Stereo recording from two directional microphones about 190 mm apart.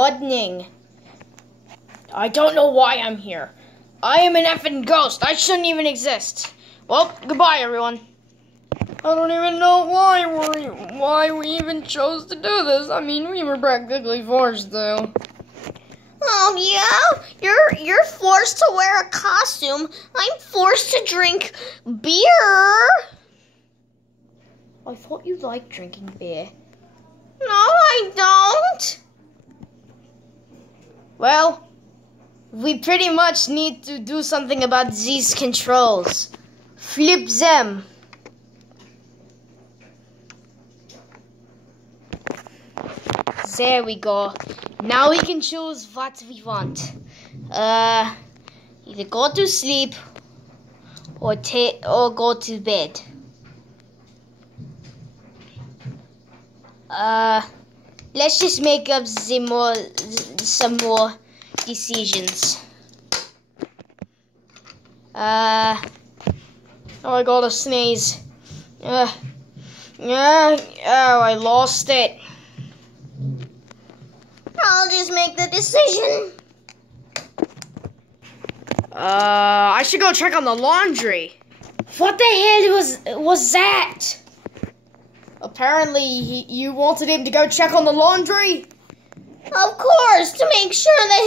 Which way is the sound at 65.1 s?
5° right (ahead or behind).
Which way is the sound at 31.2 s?
5° left (ahead or behind).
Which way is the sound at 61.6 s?
Centre (ahead or behind).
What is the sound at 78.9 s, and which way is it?
A child's voice, 10° right (ahead or behind).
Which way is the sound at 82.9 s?
Centre (ahead or behind).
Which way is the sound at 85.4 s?
20° left (ahead or behind).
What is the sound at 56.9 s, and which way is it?
A woman's voice, centre (ahead or behind).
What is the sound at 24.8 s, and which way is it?
Speech, 15° left (ahead or behind).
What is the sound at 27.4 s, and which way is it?
Whimper, 5° left (ahead or behind).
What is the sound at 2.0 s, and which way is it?
A child's voice, 10° left (ahead or behind).